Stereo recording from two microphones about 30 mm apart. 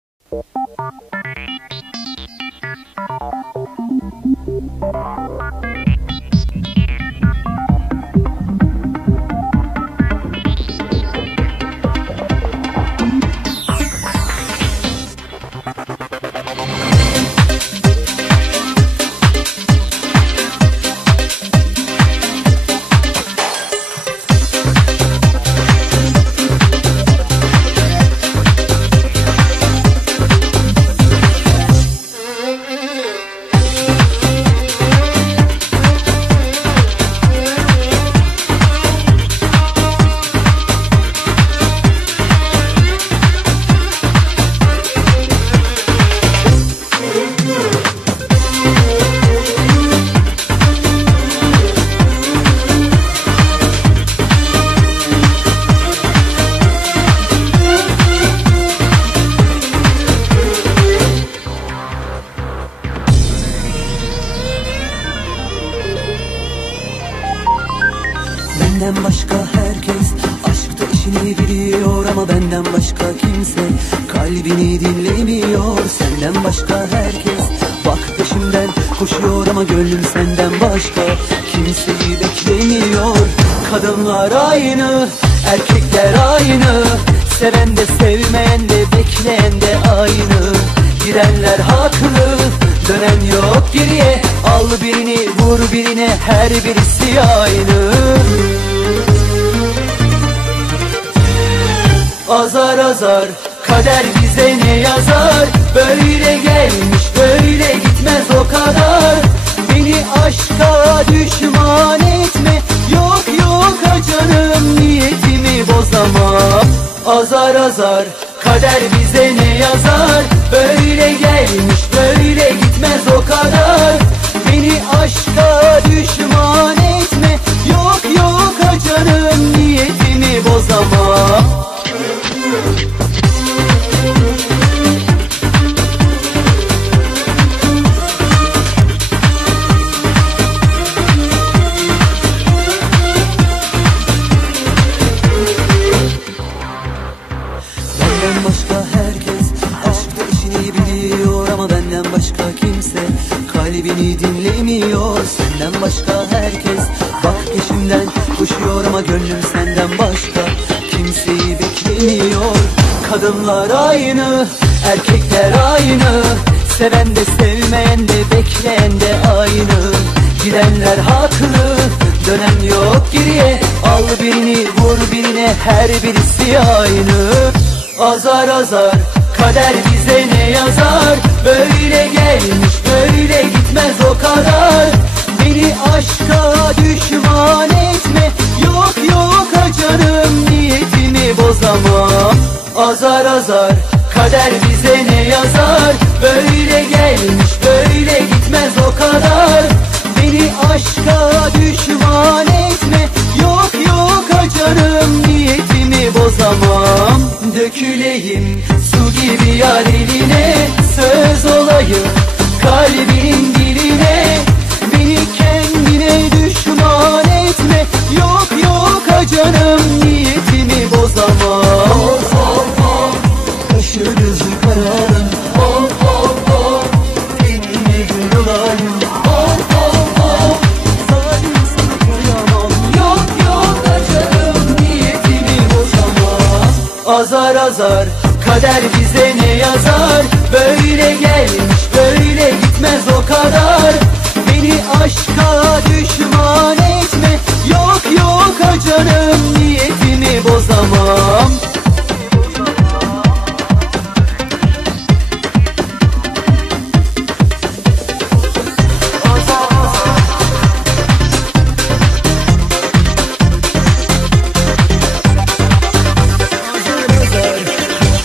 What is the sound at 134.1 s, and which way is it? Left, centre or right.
Music, right.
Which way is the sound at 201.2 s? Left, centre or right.
Right.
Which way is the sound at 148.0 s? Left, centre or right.
Right.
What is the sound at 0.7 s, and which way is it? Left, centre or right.
Synthesizer, right.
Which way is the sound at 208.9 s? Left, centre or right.
Right.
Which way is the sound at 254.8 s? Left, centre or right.
Right.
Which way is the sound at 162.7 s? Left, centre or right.
Right.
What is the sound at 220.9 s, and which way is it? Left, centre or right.
Music, right.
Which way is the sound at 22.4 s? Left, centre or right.
Right.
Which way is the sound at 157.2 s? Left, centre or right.
Right.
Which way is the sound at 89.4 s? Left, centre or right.
Right.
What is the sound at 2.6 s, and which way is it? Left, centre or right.
Synthesizer, right.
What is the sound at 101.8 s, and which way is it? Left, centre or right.
Music, right.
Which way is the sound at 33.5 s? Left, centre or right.
Right.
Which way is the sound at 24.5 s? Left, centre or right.
Right.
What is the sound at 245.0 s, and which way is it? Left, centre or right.
Music, right.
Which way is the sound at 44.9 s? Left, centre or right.
Right.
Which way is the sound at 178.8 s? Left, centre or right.
Right.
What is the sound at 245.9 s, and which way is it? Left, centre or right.
Music, right.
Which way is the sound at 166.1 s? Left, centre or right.
Right.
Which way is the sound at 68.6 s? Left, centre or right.
Right.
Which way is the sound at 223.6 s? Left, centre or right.
Right.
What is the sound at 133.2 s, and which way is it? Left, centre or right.
Music, right.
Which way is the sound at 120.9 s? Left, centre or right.
Right.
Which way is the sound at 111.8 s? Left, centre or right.
Right.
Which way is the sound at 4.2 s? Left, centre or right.
Right.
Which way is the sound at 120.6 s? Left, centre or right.
Right.